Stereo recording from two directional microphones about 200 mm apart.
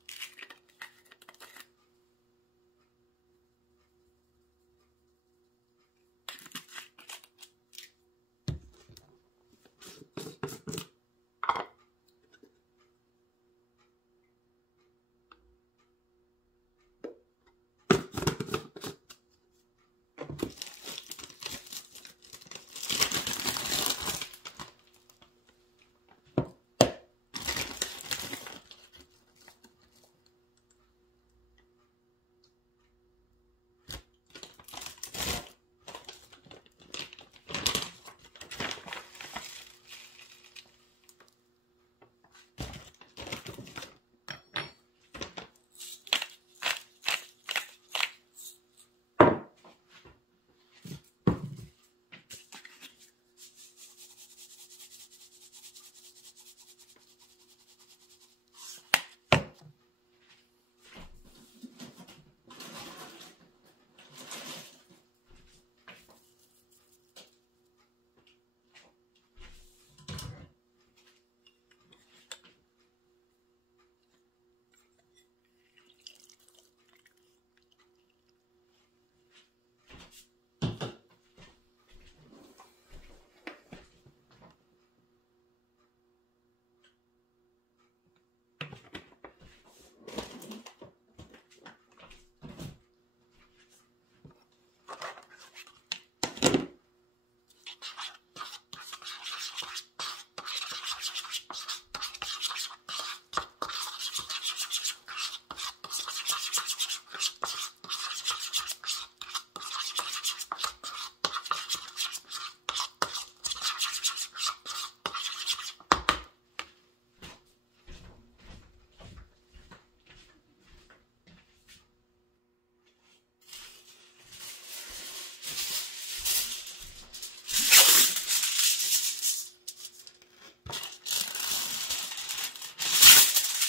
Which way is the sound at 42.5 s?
35° left (ahead or behind).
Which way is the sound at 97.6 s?
Centre (ahead or behind).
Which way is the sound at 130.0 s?
15° left (ahead or behind).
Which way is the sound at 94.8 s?
5° right (ahead or behind).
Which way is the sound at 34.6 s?
45° left (ahead or behind).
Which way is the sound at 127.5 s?
Centre (ahead or behind).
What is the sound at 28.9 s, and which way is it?
Rub, 20° left (ahead or behind).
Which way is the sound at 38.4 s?
10° left (ahead or behind).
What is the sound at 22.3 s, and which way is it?
Crumpling, 35° left (ahead or behind).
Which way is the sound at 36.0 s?
35° left (ahead or behind).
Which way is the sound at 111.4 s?
5° right (ahead or behind).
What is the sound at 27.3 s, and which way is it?
Crushing, 20° left (ahead or behind).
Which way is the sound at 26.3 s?
30° left (ahead or behind).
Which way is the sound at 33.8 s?
20° left (ahead or behind).